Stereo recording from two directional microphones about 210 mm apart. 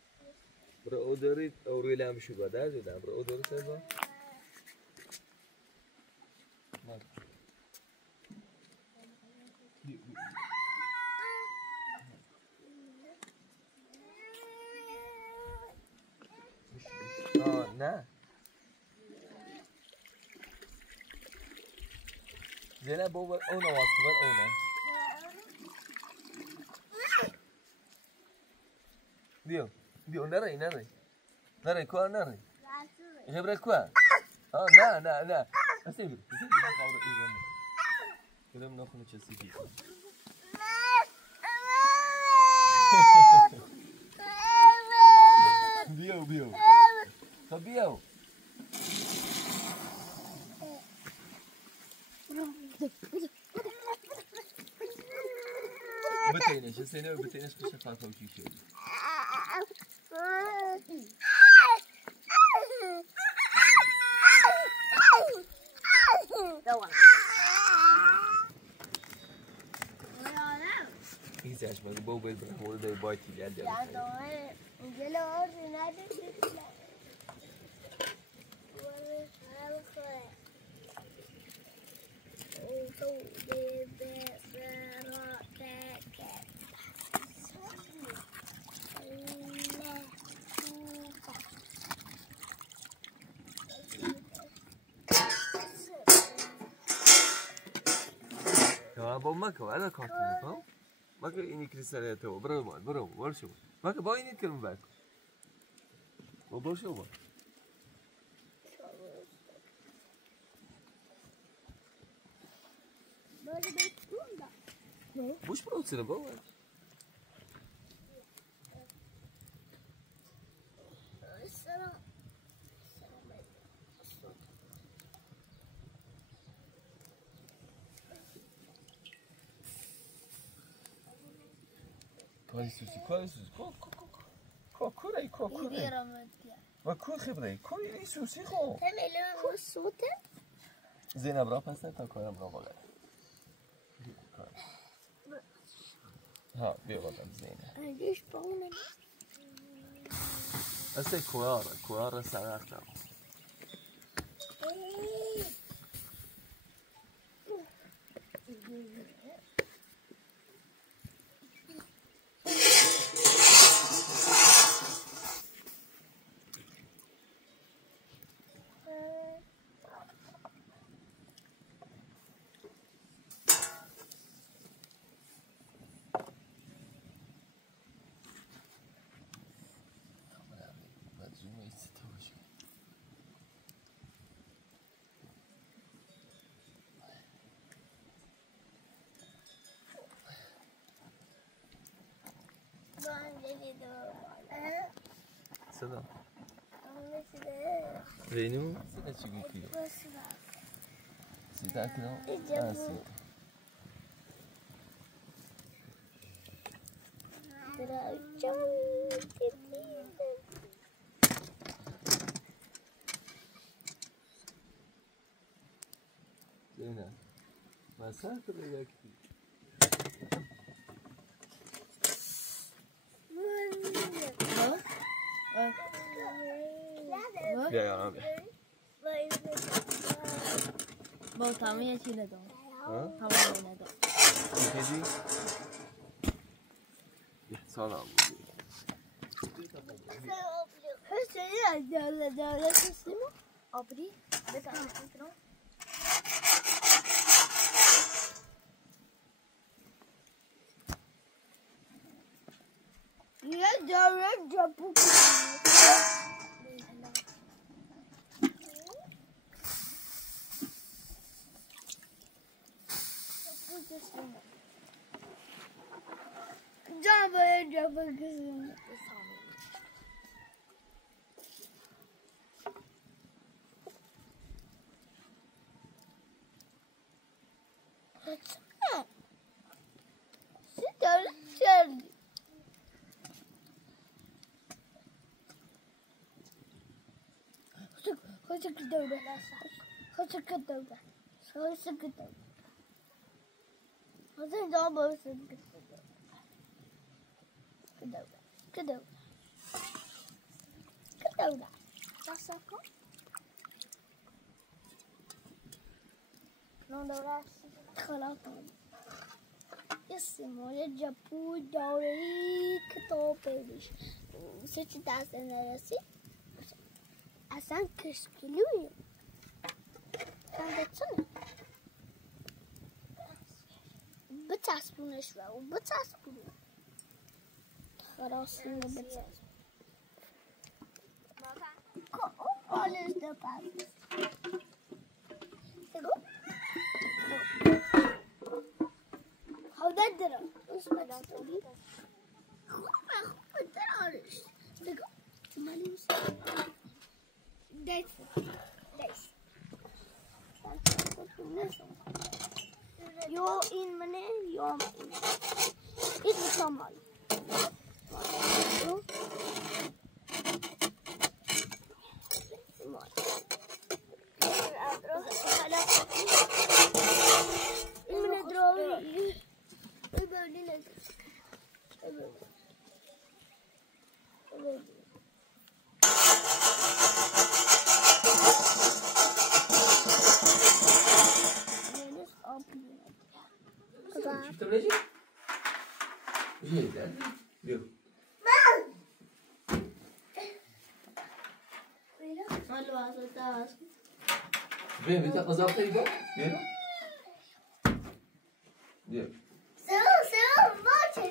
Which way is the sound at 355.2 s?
15° right (ahead or behind).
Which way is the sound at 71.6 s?
40° right (ahead or behind).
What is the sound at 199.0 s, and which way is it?
A child's voice, 20° right (ahead or behind).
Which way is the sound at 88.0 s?
10° left (ahead or behind).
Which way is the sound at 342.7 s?
45° left (ahead or behind).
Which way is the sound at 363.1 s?
15° right (ahead or behind).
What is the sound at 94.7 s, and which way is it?
Music, 5° left (ahead or behind).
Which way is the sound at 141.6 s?
25° right (ahead or behind).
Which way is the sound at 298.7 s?
20° left (ahead or behind).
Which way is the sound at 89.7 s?
5° left (ahead or behind).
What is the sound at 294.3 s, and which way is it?
A child's voice, 15° left (ahead or behind).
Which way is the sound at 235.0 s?
5° right (ahead or behind).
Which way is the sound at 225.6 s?
60° right (ahead or behind).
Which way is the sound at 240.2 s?
30° right (ahead or behind).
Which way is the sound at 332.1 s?
10° left (ahead or behind).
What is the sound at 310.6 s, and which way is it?
A child's voice, 20° left (ahead or behind).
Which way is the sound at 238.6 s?
30° right (ahead or behind).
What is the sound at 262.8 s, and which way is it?
Hiss, centre (ahead or behind).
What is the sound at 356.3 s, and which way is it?
Sneeze, 5° left (ahead or behind).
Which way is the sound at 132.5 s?
40° right (ahead or behind).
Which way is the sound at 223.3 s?
40° right (ahead or behind).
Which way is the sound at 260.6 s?
20° right (ahead or behind).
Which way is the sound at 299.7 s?
25° right (ahead or behind).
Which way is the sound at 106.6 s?
15° right (ahead or behind).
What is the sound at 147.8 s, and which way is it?
A child's voice, 35° left (ahead or behind).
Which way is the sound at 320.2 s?
30° right (ahead or behind).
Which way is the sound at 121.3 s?
50° left (ahead or behind).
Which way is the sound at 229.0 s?
30° right (ahead or behind).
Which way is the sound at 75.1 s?
15° left (ahead or behind).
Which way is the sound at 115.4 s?
20° right (ahead or behind).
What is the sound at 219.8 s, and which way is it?
Typewriter, centre (ahead or behind).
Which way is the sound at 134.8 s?
15° right (ahead or behind).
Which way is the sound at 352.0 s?
15° right (ahead or behind).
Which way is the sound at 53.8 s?
15° right (ahead or behind).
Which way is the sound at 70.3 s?
65° right (ahead or behind).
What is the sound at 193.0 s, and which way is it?
Child singing, 20° left (ahead or behind).